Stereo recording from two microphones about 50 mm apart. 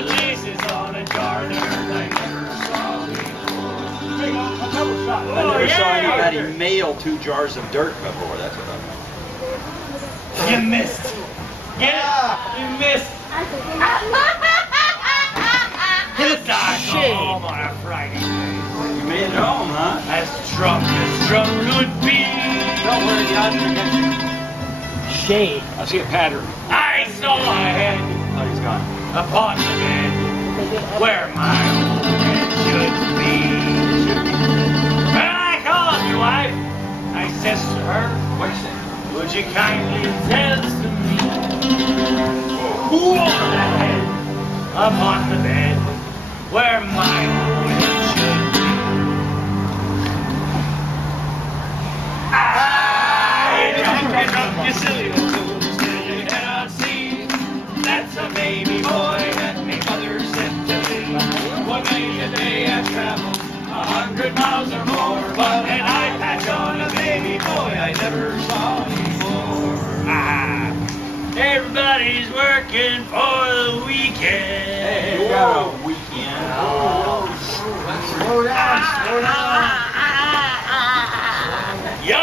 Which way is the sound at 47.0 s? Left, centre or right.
Right.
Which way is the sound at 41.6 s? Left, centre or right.
Right.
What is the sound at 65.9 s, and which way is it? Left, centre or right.
Music, centre.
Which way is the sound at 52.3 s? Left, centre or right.
Centre.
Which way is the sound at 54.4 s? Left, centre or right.
Centre.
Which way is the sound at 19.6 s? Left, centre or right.
Centre.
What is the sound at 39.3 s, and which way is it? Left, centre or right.
Speech, centre.